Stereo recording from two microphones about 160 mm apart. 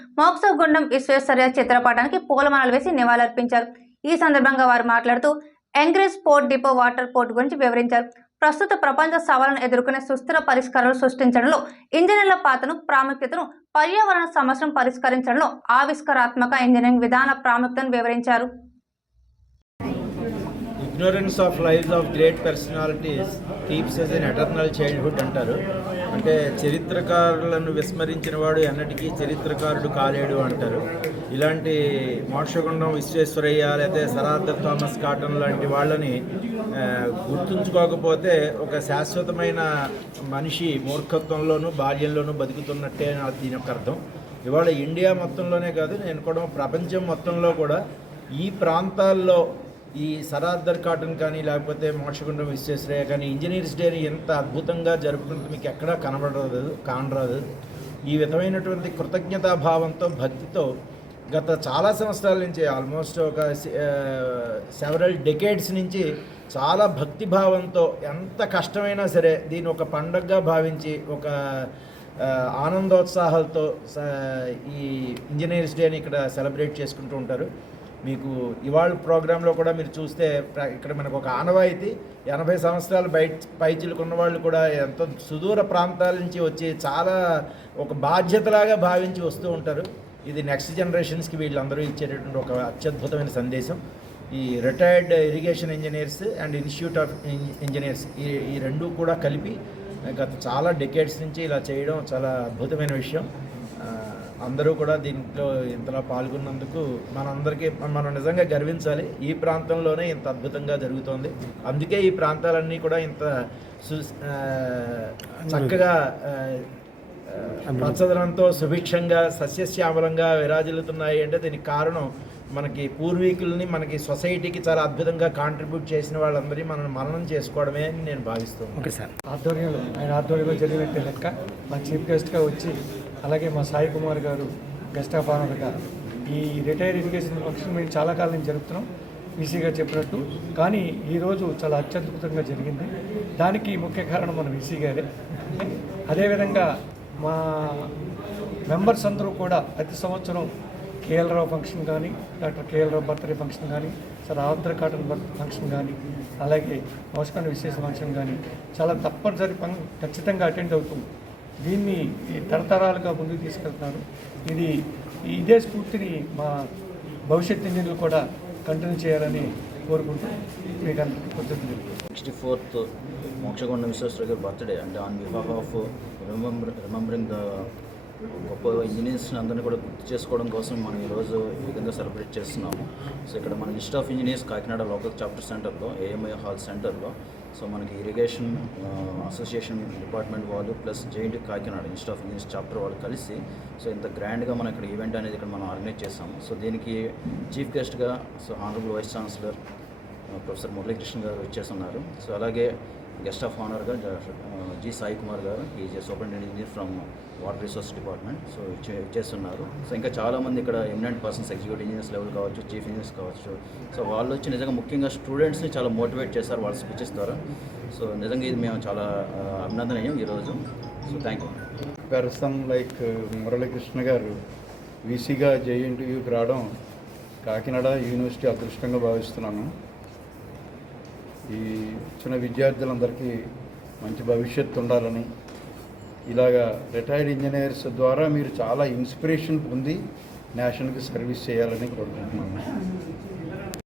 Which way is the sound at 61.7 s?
Centre (ahead or behind).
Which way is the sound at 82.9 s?
Centre (ahead or behind).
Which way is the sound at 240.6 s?
5° left (ahead or behind).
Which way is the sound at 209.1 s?
35° left (ahead or behind).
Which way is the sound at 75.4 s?
Centre (ahead or behind).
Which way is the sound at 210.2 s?
Centre (ahead or behind).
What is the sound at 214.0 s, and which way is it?
A man's voice, centre (ahead or behind).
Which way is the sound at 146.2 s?
10° left (ahead or behind).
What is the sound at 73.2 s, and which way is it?
A man's voice, centre (ahead or behind).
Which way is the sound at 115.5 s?
5° left (ahead or behind).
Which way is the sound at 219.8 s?
Centre (ahead or behind).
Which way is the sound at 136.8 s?
5° left (ahead or behind).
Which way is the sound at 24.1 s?
Centre (ahead or behind).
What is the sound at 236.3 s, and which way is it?
A man's voice, centre (ahead or behind).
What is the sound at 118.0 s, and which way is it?
Speech, 5° left (ahead or behind).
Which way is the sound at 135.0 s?
5° left (ahead or behind).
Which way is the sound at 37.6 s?
10° left (ahead or behind).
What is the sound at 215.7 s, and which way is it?
A man's voice, centre (ahead or behind).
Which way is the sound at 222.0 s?
10° left (ahead or behind).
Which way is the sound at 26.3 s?
5° left (ahead or behind).